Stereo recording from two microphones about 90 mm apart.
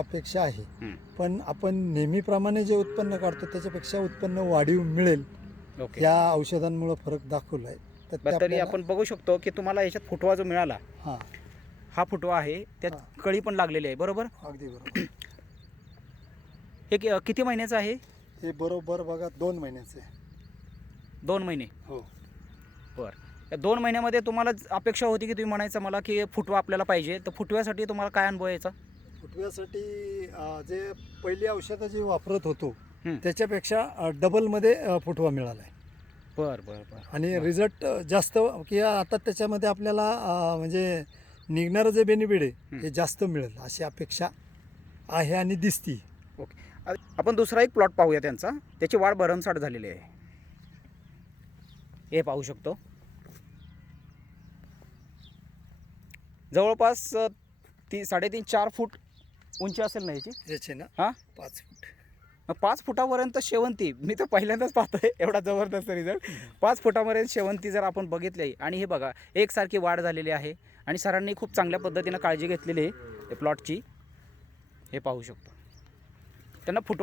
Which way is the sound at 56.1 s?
30° right (ahead or behind).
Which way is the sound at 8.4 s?
15° right (ahead or behind).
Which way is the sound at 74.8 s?
40° right (ahead or behind).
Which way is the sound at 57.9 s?
30° right (ahead or behind).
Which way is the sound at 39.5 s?
30° right (ahead or behind).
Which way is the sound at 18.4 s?
45° right (ahead or behind).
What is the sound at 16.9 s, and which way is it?
Speech, 15° right (ahead or behind).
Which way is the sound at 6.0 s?
45° right (ahead or behind).